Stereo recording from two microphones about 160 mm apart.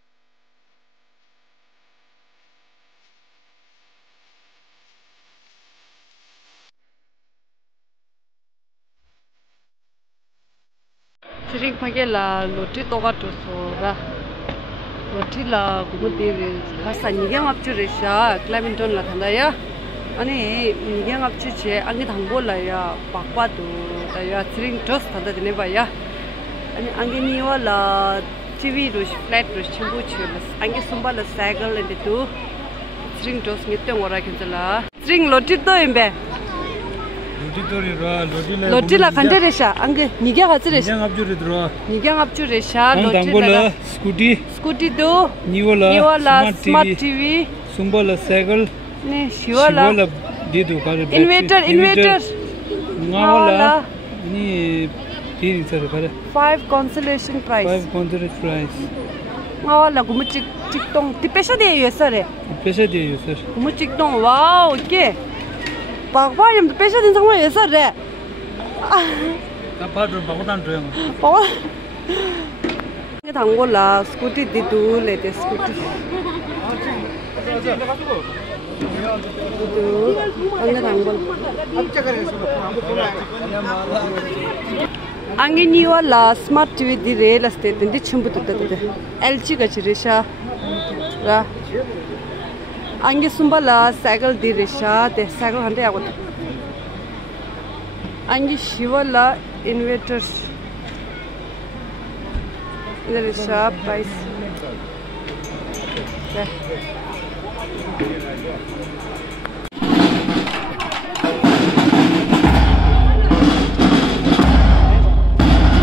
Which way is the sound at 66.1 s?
20° right (ahead or behind).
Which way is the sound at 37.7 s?
10° right (ahead or behind).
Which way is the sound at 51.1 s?
15° right (ahead or behind).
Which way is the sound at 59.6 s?
20° right (ahead or behind).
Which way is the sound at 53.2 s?
10° right (ahead or behind).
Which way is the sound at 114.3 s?
35° right (ahead or behind).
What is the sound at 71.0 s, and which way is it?
Speech, 30° right (ahead or behind).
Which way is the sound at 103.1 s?
20° right (ahead or behind).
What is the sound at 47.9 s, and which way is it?
Speech, 45° right (ahead or behind).